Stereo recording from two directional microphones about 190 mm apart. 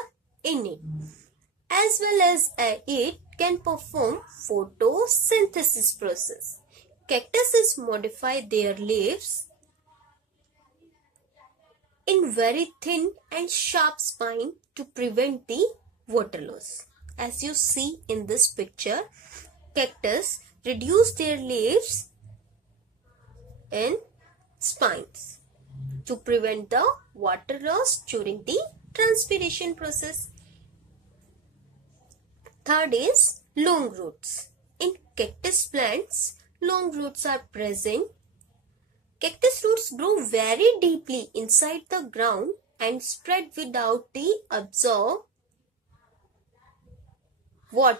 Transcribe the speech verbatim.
in it. As well as uh, it can perform photosynthesis process. Cactuses modify their leaves in very thin and sharp spine to prevent the water loss. As you see in this picture, cactus reduce their leaves in spines to prevent the water loss during the transpiration process. Third is long roots. In cactus plants, long roots are present. Cactus roots grow very deeply inside the ground and spread without the absorb water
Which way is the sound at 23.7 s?
45° right (ahead or behind).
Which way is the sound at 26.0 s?
50° right (ahead or behind).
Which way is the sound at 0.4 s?
50° right (ahead or behind).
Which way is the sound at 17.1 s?
45° right (ahead or behind).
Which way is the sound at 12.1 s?
50° right (ahead or behind).